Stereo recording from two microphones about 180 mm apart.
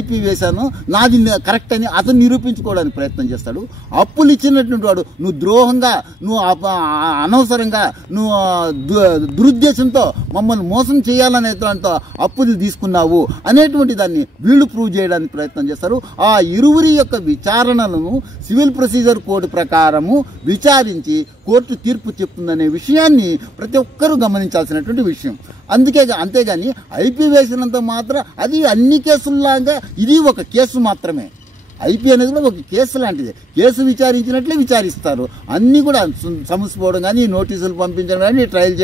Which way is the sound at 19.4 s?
20° right (ahead or behind).